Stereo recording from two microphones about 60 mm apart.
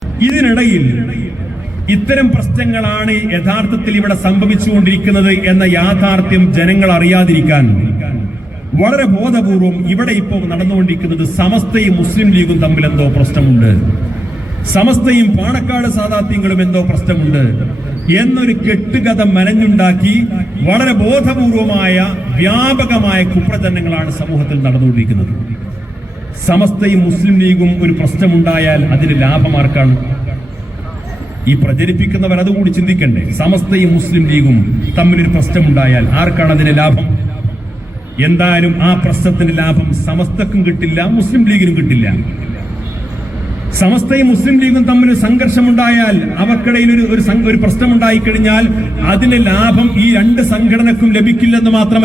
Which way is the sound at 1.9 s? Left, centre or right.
Right.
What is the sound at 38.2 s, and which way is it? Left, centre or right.
A man's voice, right.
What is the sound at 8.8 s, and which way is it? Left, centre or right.
A man's voice, right.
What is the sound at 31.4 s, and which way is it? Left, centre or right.
A man's voice, right.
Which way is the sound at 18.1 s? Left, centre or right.
Right.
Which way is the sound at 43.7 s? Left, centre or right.
Right.